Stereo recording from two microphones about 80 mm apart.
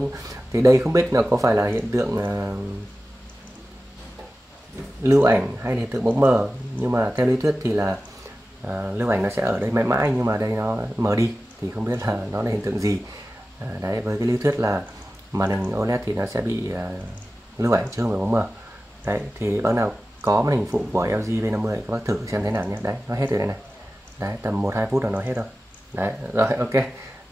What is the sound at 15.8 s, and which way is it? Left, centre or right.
Speech, right.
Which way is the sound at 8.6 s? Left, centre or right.
Centre.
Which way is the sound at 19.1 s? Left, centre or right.
Right.